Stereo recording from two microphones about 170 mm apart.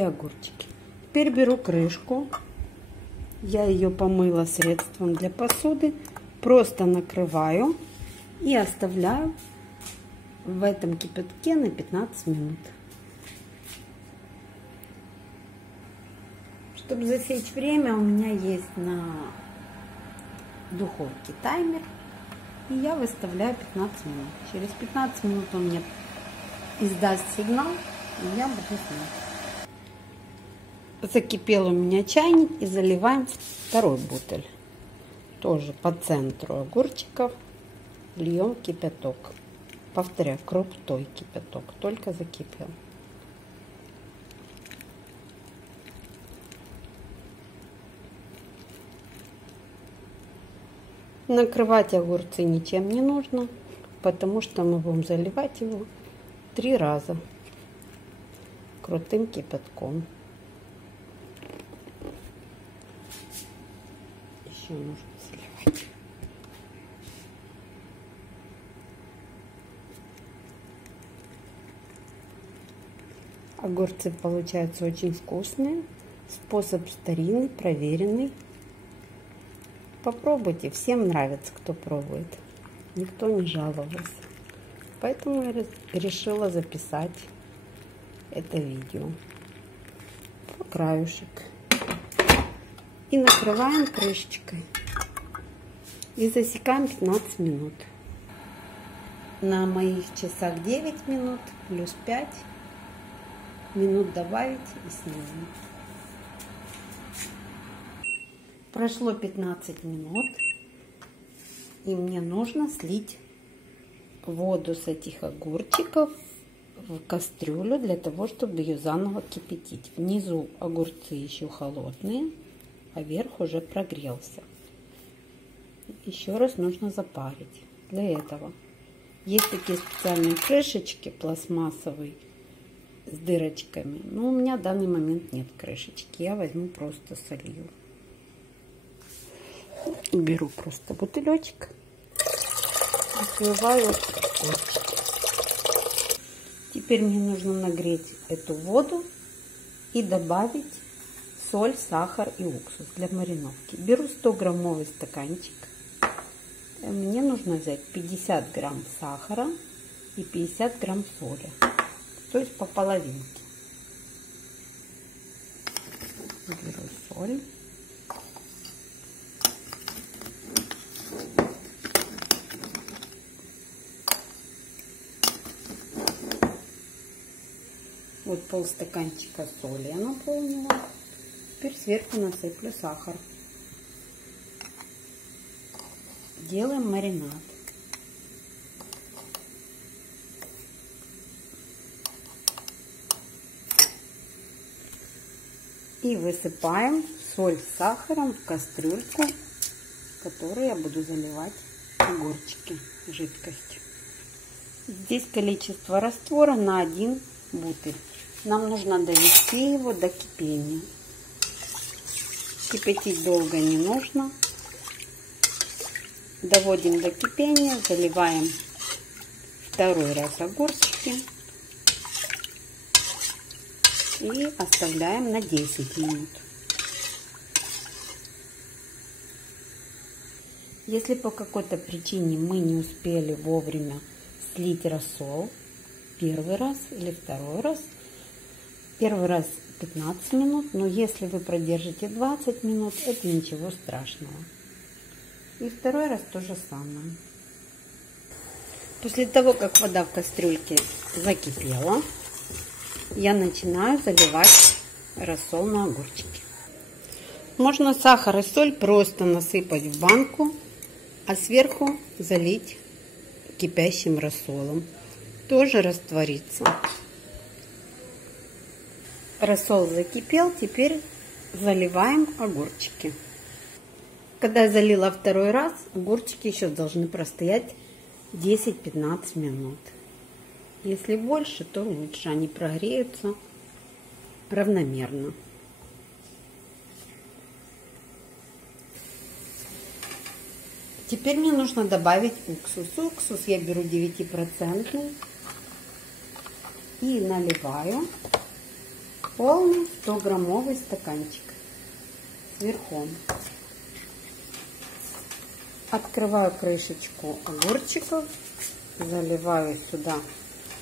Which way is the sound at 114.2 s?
5° right (ahead or behind).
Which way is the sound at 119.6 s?
Centre (ahead or behind).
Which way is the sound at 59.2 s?
40° right (ahead or behind).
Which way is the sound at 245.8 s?
5° right (ahead or behind).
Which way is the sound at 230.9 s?
20° right (ahead or behind).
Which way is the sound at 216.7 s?
5° right (ahead or behind).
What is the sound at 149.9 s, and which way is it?
Speech, 10° left (ahead or behind).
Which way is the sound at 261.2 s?
Centre (ahead or behind).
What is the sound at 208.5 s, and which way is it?
Speech, 25° right (ahead or behind).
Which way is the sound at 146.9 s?
10° left (ahead or behind).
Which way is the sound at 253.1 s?
10° right (ahead or behind).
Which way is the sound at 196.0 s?
15° left (ahead or behind).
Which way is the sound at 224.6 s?
10° right (ahead or behind).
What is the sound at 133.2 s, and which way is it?
Speech, centre (ahead or behind).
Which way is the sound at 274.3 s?
5° right (ahead or behind).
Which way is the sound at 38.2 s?
5° right (ahead or behind).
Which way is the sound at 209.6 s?
15° right (ahead or behind).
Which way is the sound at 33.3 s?
Centre (ahead or behind).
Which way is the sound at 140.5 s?
15° right (ahead or behind).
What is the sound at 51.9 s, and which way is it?
A woman's voice, centre (ahead or behind).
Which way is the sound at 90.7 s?
20° right (ahead or behind).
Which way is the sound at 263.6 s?
Centre (ahead or behind).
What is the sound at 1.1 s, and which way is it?
Speech, 10° left (ahead or behind).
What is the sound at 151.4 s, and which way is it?
Speech, 10° left (ahead or behind).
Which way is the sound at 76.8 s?
15° right (ahead or behind).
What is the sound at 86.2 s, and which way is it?
A woman's voice, centre (ahead or behind).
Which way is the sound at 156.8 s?
10° left (ahead or behind).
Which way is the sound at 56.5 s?
5° right (ahead or behind).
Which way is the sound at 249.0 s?
Centre (ahead or behind).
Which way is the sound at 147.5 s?
20° left (ahead or behind).